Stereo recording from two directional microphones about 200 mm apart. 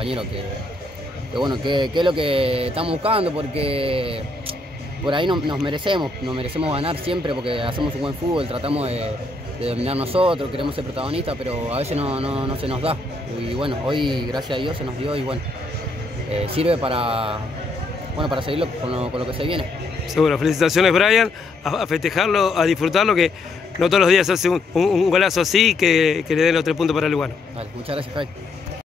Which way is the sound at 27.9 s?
25° right (ahead or behind).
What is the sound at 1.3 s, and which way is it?
Speech, 20° right (ahead or behind).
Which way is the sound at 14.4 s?
25° right (ahead or behind).